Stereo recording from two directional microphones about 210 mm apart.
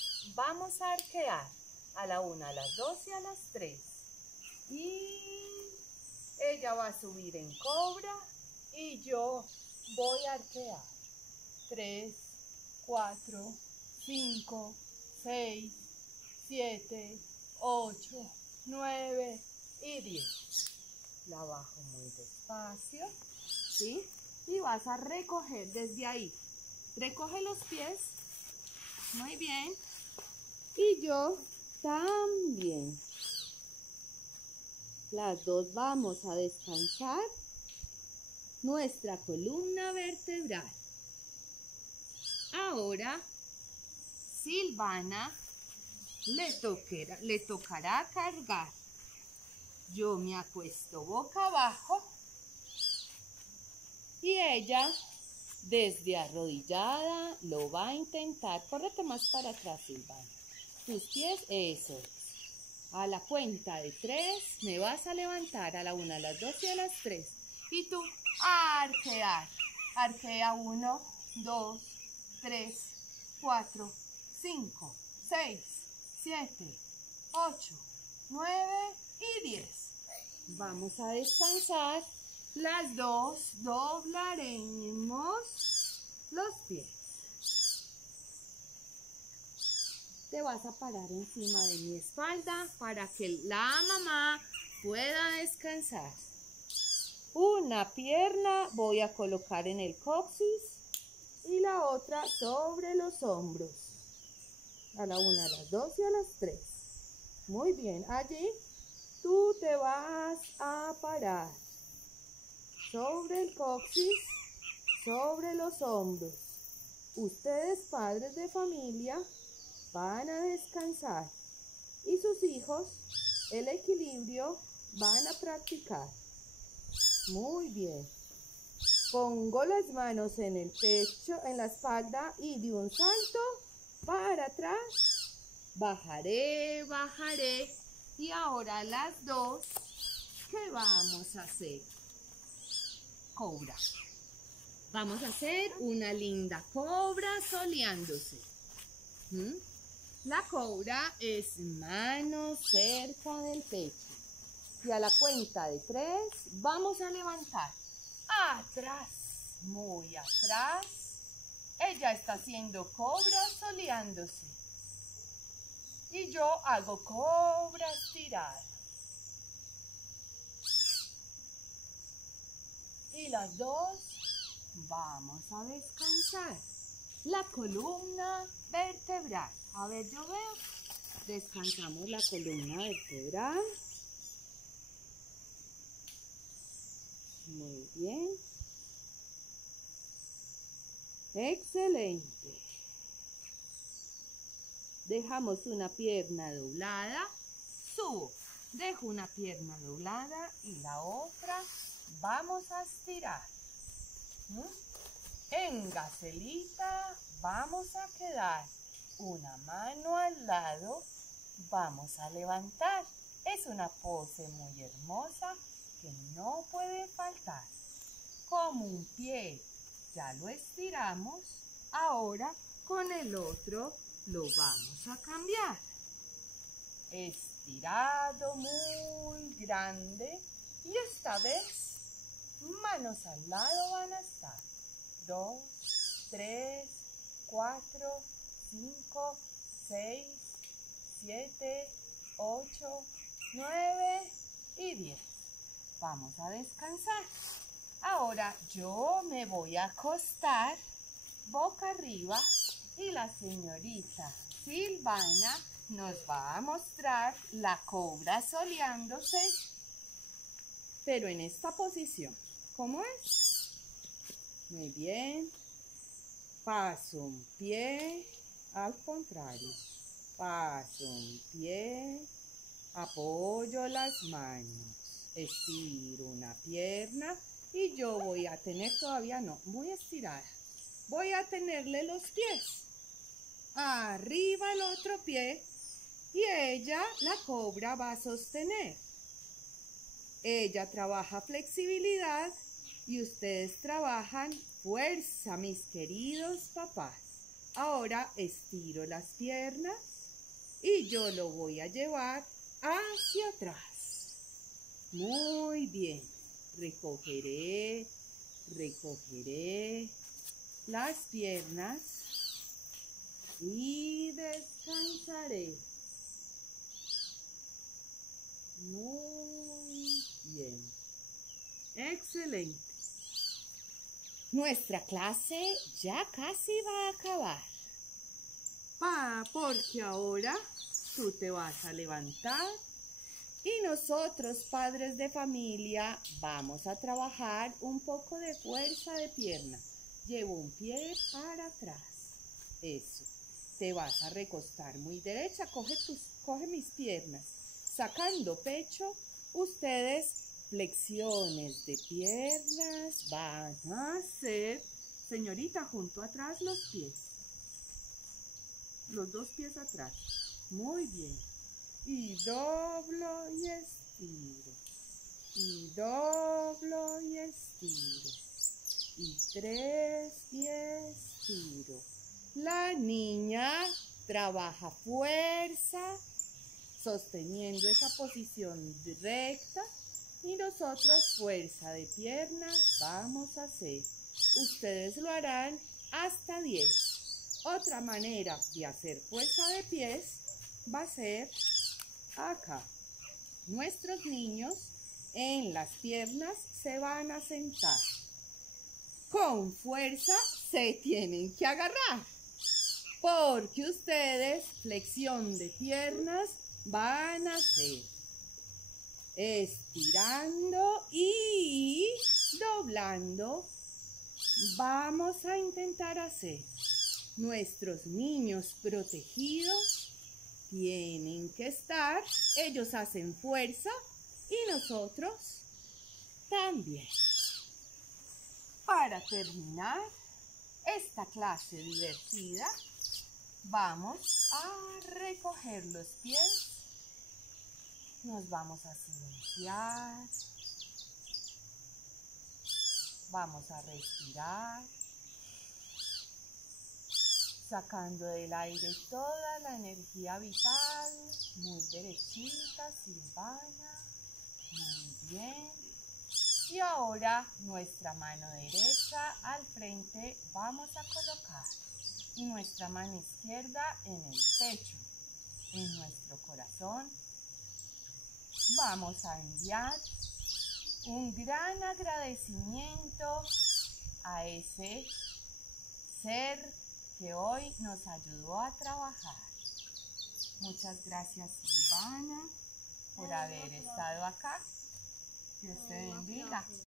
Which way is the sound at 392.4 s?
5° right (ahead or behind).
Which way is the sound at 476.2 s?
5° left (ahead or behind).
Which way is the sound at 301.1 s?
5° right (ahead or behind).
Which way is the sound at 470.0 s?
25° left (ahead or behind).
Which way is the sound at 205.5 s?
Centre (ahead or behind).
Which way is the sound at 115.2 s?
Centre (ahead or behind).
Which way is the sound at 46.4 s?
Centre (ahead or behind).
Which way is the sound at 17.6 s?
Centre (ahead or behind).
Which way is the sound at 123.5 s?
Centre (ahead or behind).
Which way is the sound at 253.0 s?
Centre (ahead or behind).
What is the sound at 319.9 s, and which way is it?
Bird, 25° left (ahead or behind).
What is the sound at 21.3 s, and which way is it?
Speech, 5° left (ahead or behind).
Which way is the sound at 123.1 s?
25° left (ahead or behind).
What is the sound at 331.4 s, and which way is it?
Speech, 5° right (ahead or behind).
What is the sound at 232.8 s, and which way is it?
Cricket, centre (ahead or behind).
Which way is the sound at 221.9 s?
Centre (ahead or behind).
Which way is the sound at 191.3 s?
5° right (ahead or behind).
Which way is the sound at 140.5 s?
Centre (ahead or behind).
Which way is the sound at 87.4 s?
25° left (ahead or behind).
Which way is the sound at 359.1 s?
Centre (ahead or behind).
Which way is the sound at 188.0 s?
5° right (ahead or behind).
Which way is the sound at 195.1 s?
5° right (ahead or behind).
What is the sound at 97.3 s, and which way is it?
Speech, centre (ahead or behind).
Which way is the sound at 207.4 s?
Centre (ahead or behind).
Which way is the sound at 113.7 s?
20° left (ahead or behind).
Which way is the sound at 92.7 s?
Centre (ahead or behind).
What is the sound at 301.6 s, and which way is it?
Cricket, 5° right (ahead or behind).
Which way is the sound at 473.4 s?
25° left (ahead or behind).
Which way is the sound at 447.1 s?
25° left (ahead or behind).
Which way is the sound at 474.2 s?
5° left (ahead or behind).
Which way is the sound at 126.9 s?
25° left (ahead or behind).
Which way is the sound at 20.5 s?
25° left (ahead or behind).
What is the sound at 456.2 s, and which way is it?
Cat, 25° left (ahead or behind).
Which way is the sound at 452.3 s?
25° left (ahead or behind).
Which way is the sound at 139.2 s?
Centre (ahead or behind).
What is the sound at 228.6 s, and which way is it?
Speech, 10° left (ahead or behind).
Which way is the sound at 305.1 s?
15° left (ahead or behind).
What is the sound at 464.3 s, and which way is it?
Owl, 25° left (ahead or behind).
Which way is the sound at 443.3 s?
Centre (ahead or behind).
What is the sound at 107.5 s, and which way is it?
Speech, 5° left (ahead or behind).